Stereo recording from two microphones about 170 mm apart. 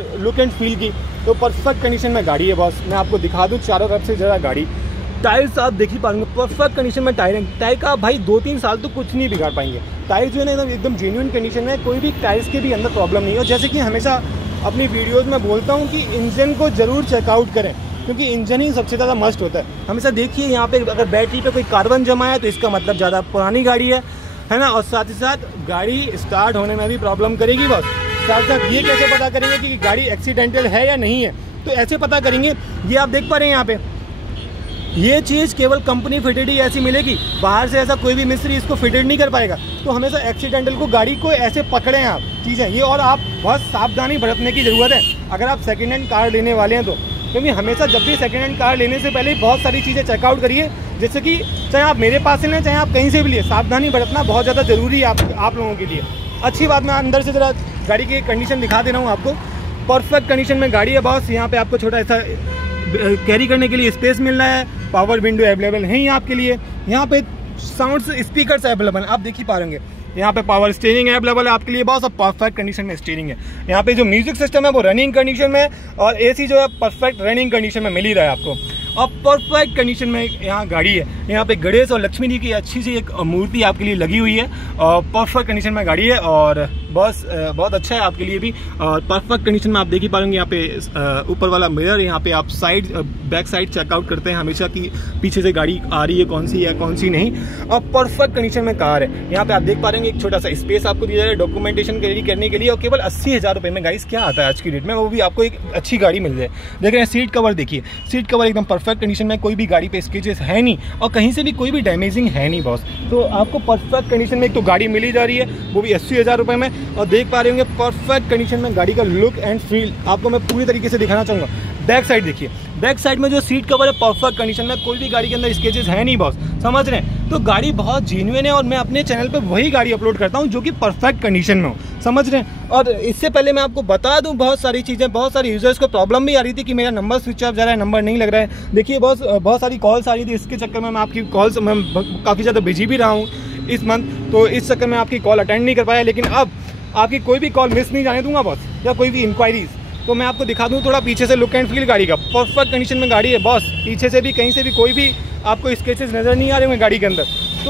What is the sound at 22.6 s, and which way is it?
Speech, 20° right (ahead or behind).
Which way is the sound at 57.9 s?
15° right (ahead or behind).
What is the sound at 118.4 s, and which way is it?
Speech, 20° right (ahead or behind).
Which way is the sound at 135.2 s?
Centre (ahead or behind).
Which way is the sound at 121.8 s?
5° right (ahead or behind).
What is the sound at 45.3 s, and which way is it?
Speech, 20° right (ahead or behind).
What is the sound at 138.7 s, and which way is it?
Speech, 20° left (ahead or behind).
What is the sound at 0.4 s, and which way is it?
Speech, 30° right (ahead or behind).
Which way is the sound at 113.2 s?
20° left (ahead or behind).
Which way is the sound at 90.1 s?
10° right (ahead or behind).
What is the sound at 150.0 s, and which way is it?
Speech, 5° right (ahead or behind).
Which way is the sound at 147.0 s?
10° right (ahead or behind).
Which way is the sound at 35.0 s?
20° right (ahead or behind).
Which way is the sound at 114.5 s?
5° right (ahead or behind).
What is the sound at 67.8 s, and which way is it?
Speech, 10° right (ahead or behind).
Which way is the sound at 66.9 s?
25° right (ahead or behind).